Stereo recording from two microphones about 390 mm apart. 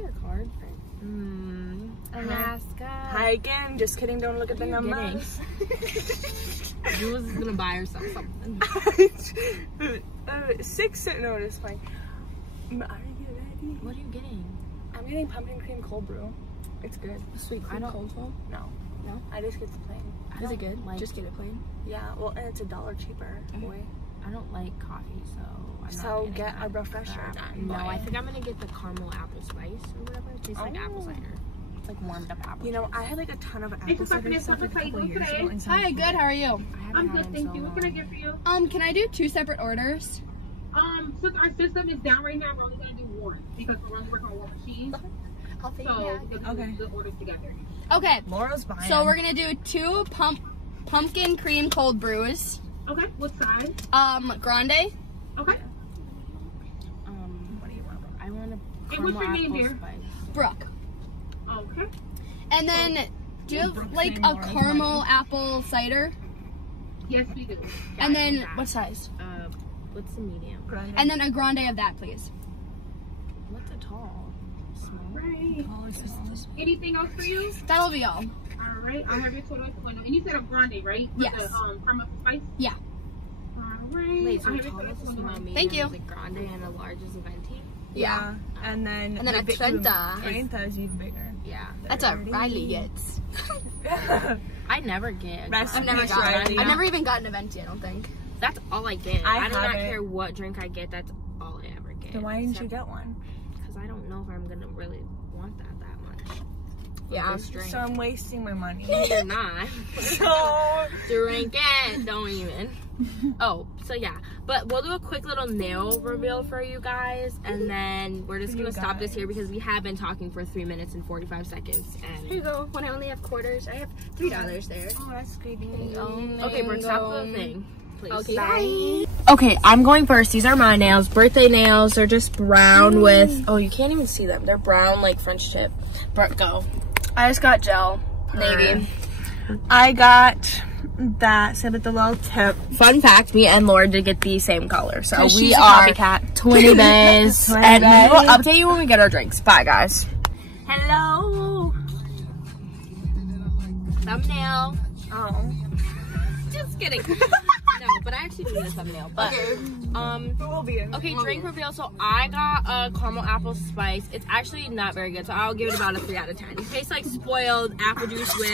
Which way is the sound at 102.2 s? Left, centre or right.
Centre.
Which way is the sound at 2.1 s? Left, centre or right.
Centre.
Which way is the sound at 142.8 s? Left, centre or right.
Left.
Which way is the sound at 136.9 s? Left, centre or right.
Centre.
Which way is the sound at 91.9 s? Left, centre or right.
Centre.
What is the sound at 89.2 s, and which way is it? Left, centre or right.
Speech, centre.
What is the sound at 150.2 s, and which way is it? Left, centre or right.
Music, centre.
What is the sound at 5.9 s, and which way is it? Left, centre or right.
Speech, centre.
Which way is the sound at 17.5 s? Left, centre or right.
Centre.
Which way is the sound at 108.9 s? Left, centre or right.
Centre.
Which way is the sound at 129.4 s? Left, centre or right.
Centre.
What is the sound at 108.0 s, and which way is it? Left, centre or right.
Speech, centre.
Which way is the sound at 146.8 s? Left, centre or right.
Centre.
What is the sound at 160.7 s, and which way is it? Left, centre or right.
Speech, centre.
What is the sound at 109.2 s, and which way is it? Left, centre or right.
Speech, centre.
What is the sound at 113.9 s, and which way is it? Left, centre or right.
Speech, centre.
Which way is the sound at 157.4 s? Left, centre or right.
Centre.